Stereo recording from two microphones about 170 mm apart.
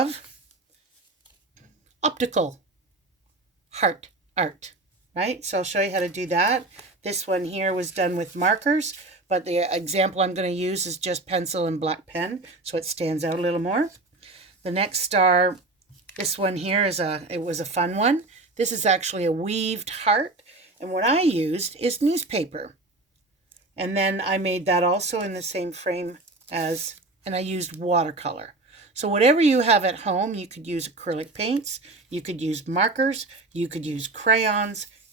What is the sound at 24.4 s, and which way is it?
Speech, 40° right (ahead or behind).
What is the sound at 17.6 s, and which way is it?
Speech, 40° right (ahead or behind).